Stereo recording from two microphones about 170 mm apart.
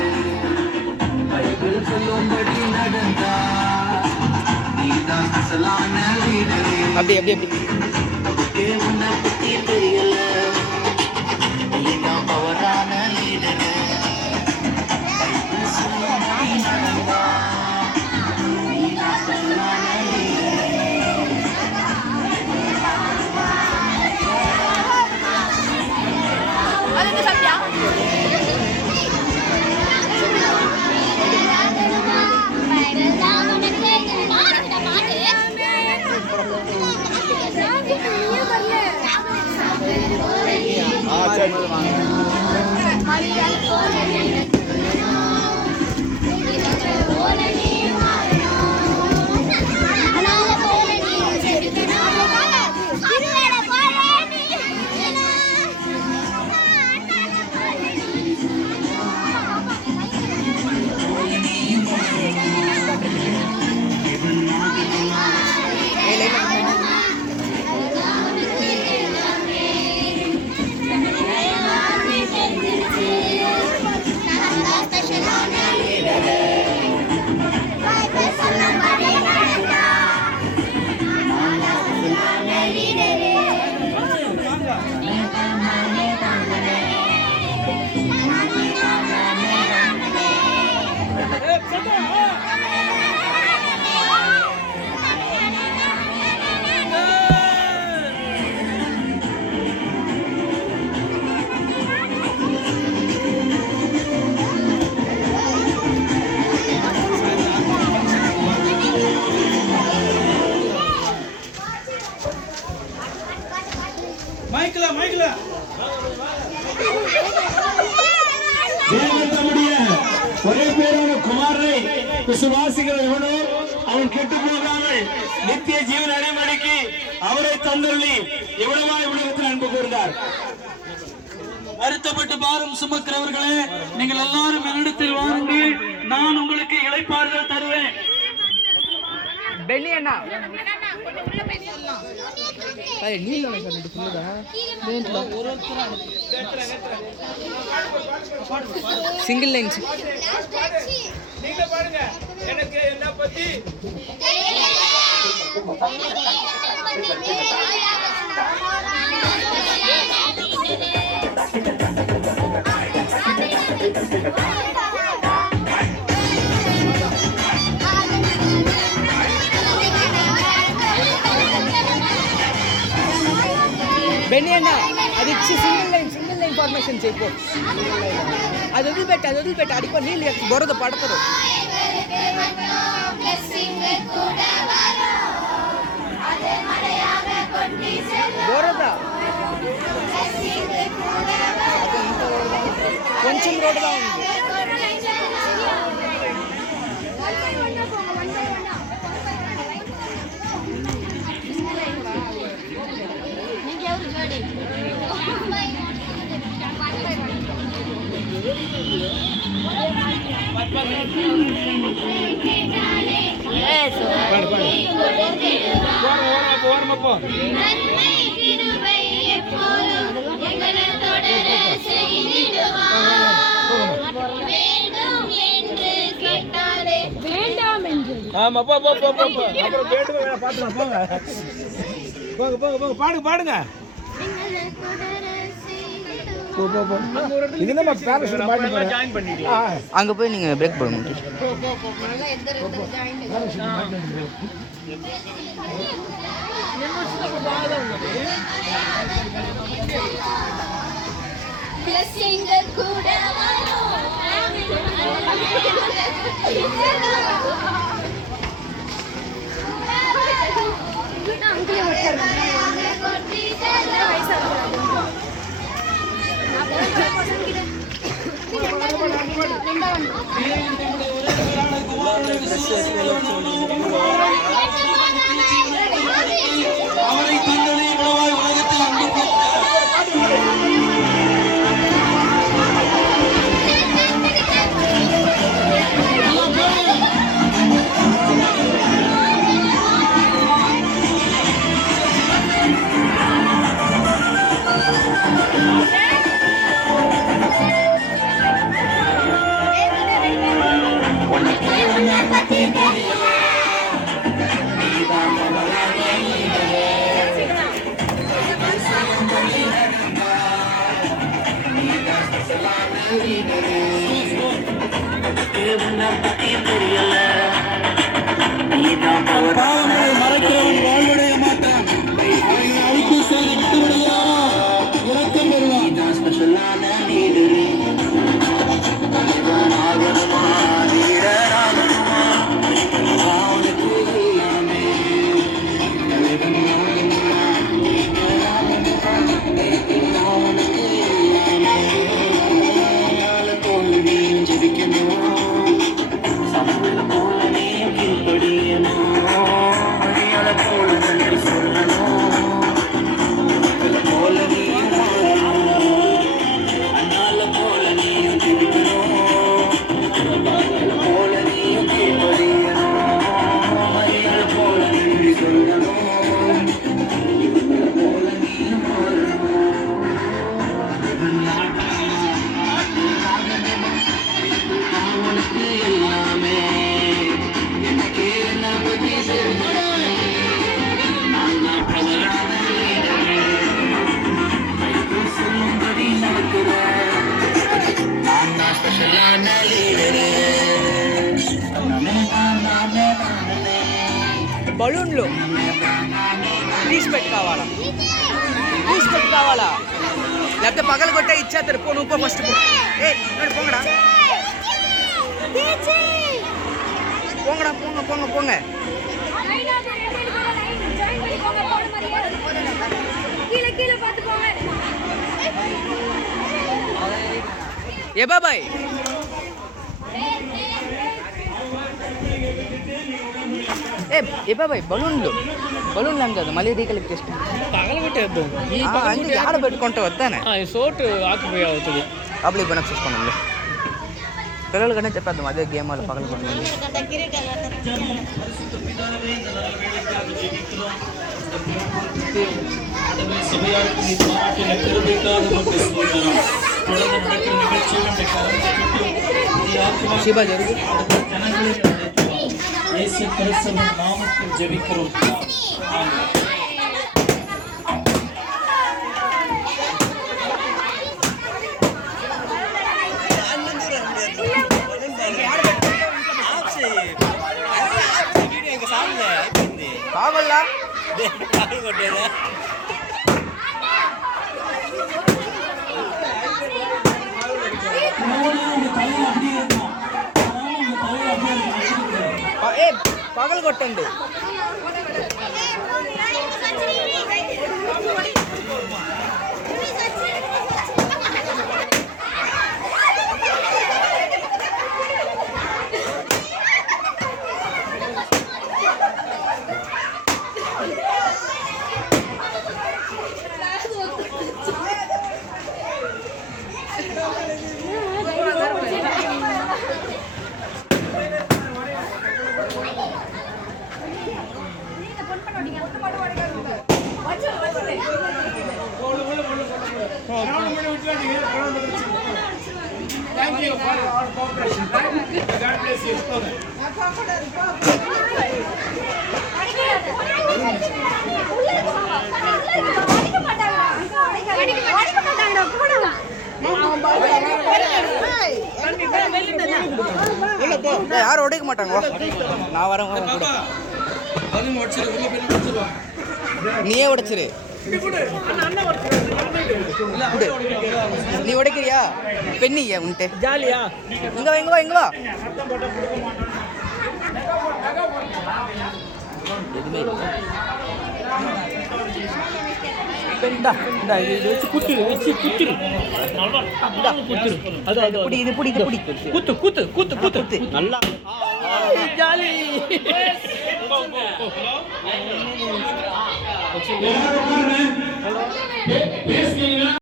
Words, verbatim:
Bible சொல்லும்படி நடந்தா நீதான் அசலான வீரரே. அப்படி அப்படி அப்படி உன்னை பத்தி தெரியல, நீதான் பவரான லீடரு. பைபிள் சொல்லும்படி நடந்தா நீதான் அசலான மைக்கல மைக்கல தேவனுடைய ஒரே பேரான குமாரனை விசுவாசிக்கிற எவனோ அவன் கெட்டு போகாமல் நித்திய ஜீவன் அடைமடைக்கு அவரை தந்துள்ளி எவ்வளவாய் உலகத்தில் அன்பு கூர்ந்தார். வருத்தப்பட்டு பாரம் சுமக்கிறவர்களே, நீங்கள் எல்லாரும் என்னிடத்தில் வாருங்கள், நான் உங்களுக்கு இளைப்பாறுதல் தருவேன். பெலியனா ஐ நீல சொல்லிட்டு சொல்லுடா தேன்ல சிங்கிள் லைன்ஸ் நீங்க பாருங்க எனக்கு என்ன பத்தி బెన్నీ అన్న అది ఇచ్చి single line single line formation చేయపో. అది వదిలిపెట్టి అది వదిలిపెట్టి అడిపో నీళ్ళు బొరద పడతారు. బొరద కొంచెం రోడ్డుగా ఉంది. பாடுங்க பாடுங்க அங்க போய் நீங்க பிரேக் போடுங்க. బలూన్లు తీసి పెట్టి కావాలా తీసి పెట్టి కావాలా లేకపోతే పగలు కొట్టే ఇచ్చేస్తారు. పో నువ్వు పో ఫస్ట్ పో. ఏ పోంగడా పోంగడా పోంగ పోంగ పోంగ ఏ బాబాయ్ ఏ ఏ బాబాయ్ బలూన్లు బలూన్లు ఏం కాదు మళ్ళీ రీకలెక్ట్ చేసుకుంటాం పగలగొట్టేద్దాం ఆడ పెట్టుకుంటా వస్తానే సోటు ఆకిపోయి అవుతుంది అప్పుడు ఇప్పుడు నాకు చూసుకోండి పిల్లలు కన్నా చెప్పేద్దాం అదే గేమ్ వాళ్ళు పగల కొట్టండి. ಶಿವ ಜರುಗು இயேசு கிறிஸ்துவின் நாமத்தில் ஜெபிக்கிறோம். కావాలా కొట్టేదా ఏ పగలు కొట్టండి. Thank you for our cooperation. God bless you. யாரும் உடைக்க மாட்டாங்க. நான் வரேன் நீயே உடைச்சிரு. நீ உடைக்கிறியா பெண்ணியா உன்ட்டு ஜாலியா இங்க வா இங்க வா இங்க வா இது வச்சு குத்துரு வச்சு குத்துரு குத்துரு அது அது புடி இது புடி இது புடி குத்து குத்து குத்து குத்து நல்லா ஜாலி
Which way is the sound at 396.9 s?
20° left (ahead or behind).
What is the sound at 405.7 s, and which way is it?
Speech, 10° right (ahead or behind).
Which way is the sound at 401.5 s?
10° right (ahead or behind).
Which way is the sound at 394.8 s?
Centre (ahead or behind).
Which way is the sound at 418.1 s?
35° left (ahead or behind).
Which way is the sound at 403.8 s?
75° left (ahead or behind).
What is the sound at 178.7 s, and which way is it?
Speech, 75° left (ahead or behind).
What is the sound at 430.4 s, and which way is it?
Speech, 55° left (ahead or behind).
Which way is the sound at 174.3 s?
55° left (ahead or behind).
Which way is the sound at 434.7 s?
25° left (ahead or behind).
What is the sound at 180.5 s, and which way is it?
Speech, 40° left (ahead or behind).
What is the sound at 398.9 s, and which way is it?
Speech, 35° left (ahead or behind).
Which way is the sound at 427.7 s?
60° left (ahead or behind).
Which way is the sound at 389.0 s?
65° right (ahead or behind).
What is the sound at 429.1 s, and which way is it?
Speech, 30° left (ahead or behind).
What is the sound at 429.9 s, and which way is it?
Speech, 5° left (ahead or behind).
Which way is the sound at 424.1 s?
20° left (ahead or behind).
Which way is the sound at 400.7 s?
25° left (ahead or behind).